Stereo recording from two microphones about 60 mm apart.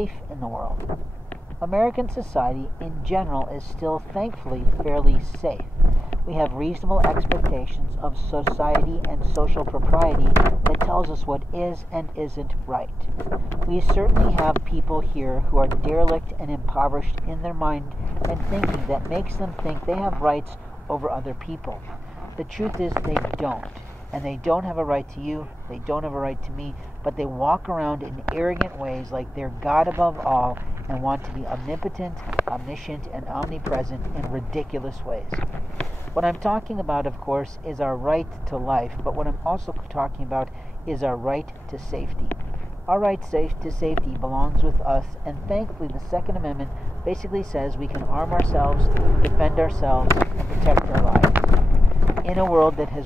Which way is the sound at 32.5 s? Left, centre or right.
Centre.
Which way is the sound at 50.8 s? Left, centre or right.
Right.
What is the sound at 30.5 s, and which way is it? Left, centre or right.
Speech, right.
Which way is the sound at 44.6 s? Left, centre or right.
Centre.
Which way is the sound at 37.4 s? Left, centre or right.
Centre.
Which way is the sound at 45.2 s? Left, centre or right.
Centre.